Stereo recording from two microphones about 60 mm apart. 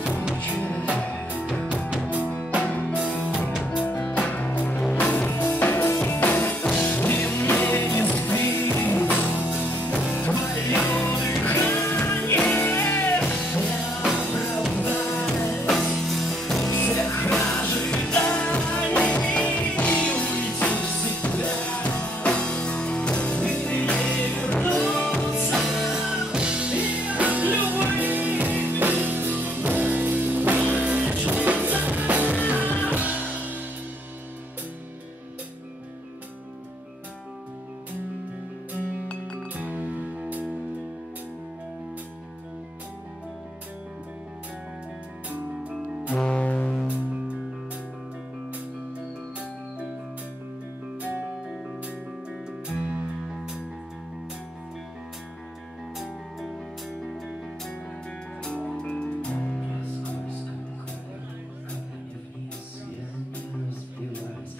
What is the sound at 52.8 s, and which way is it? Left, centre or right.
Music, centre.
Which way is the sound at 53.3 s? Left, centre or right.
Centre.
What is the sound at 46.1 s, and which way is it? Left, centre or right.
Music, centre.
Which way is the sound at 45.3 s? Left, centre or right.
Right.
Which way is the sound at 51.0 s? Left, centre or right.
Right.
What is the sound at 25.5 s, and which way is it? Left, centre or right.
Music, centre.